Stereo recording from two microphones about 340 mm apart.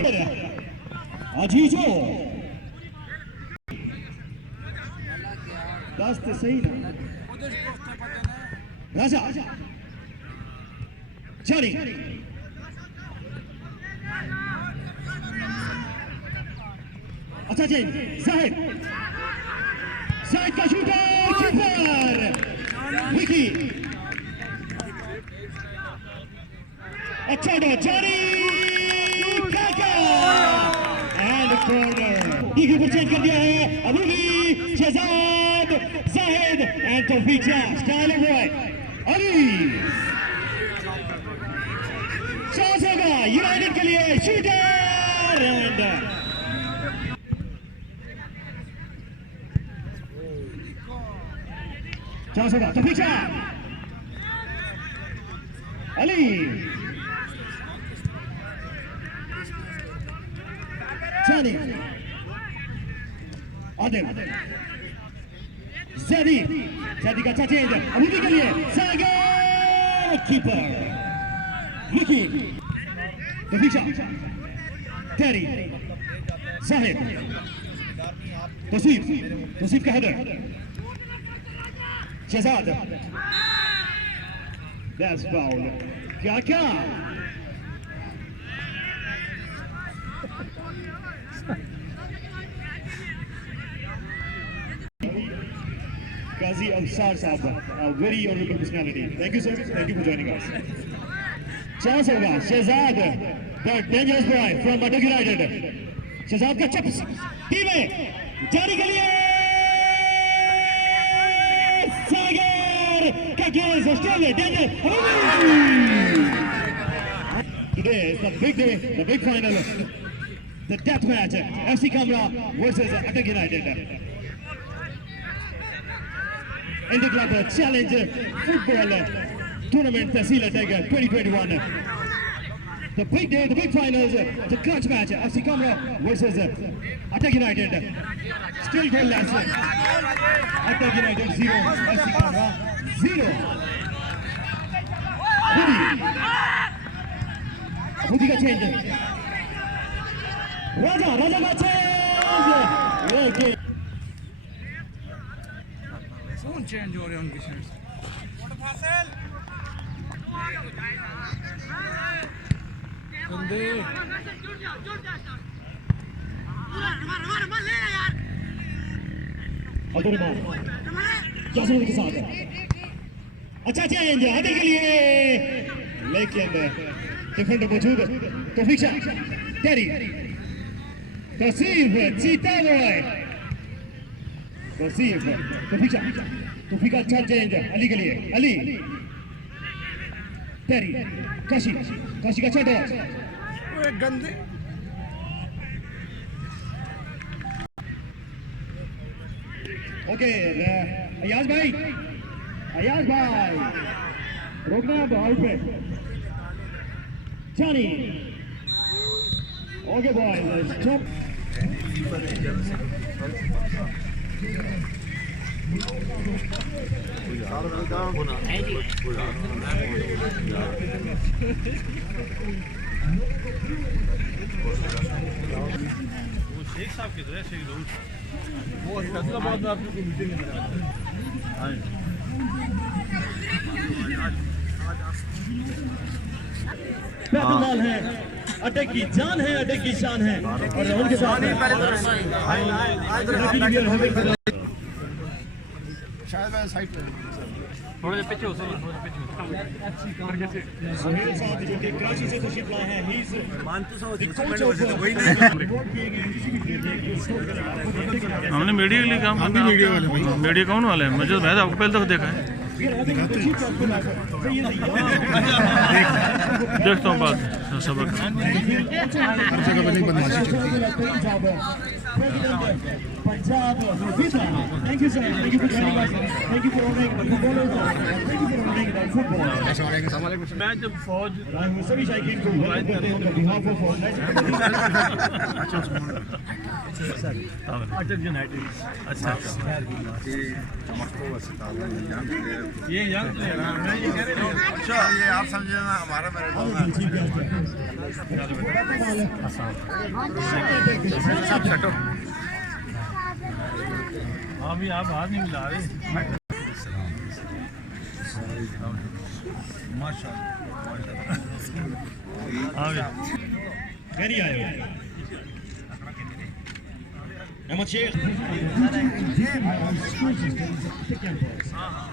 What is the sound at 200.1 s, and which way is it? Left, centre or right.
A man's voice, right.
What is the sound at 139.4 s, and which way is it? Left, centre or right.
Speech, right.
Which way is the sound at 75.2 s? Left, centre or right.
Right.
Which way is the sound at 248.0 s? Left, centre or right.
Centre.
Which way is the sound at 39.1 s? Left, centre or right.
Right.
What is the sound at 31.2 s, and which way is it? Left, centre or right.
Run, right.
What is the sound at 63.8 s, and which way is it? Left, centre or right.
Speech, right.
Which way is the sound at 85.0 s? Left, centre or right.
Right.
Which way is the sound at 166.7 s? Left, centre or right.
Centre.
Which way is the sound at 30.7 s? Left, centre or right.
Centre.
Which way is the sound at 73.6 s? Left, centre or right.
Right.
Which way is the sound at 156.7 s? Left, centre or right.
Left.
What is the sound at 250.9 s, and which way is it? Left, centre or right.
A man's voice, centre.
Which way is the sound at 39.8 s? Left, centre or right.
Centre.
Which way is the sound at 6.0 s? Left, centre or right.
Right.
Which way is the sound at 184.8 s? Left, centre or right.
Right.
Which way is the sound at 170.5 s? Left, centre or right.
Centre.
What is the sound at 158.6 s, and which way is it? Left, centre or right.
Speech, centre.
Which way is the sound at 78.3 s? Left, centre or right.
Right.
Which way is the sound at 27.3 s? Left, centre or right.
Right.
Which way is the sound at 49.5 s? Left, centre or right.
Centre.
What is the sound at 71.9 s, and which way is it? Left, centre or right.
Speech, centre.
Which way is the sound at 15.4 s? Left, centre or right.
Centre.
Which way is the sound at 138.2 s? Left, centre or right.
Right.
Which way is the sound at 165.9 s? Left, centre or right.
Centre.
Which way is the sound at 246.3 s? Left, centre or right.
Right.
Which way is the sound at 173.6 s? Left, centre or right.
Right.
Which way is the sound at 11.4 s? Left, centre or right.
Right.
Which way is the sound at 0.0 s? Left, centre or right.
Right.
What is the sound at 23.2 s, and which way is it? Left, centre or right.
A man's voice, right.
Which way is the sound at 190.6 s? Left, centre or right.
Right.